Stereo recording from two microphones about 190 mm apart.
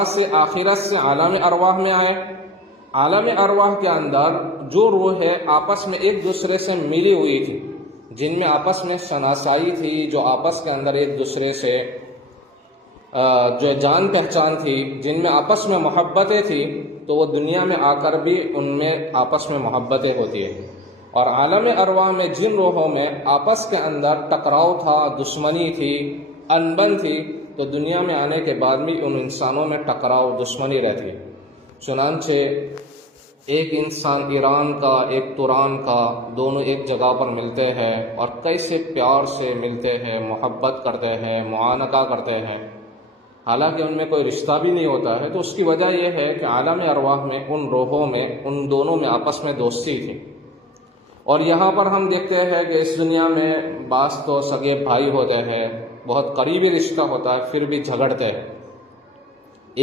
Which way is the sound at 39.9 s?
35° right (ahead or behind).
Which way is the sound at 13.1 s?
30° right (ahead or behind).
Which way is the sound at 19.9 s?
35° right (ahead or behind).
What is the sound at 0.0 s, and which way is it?
A man's voice, 35° right (ahead or behind).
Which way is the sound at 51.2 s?
30° right (ahead or behind).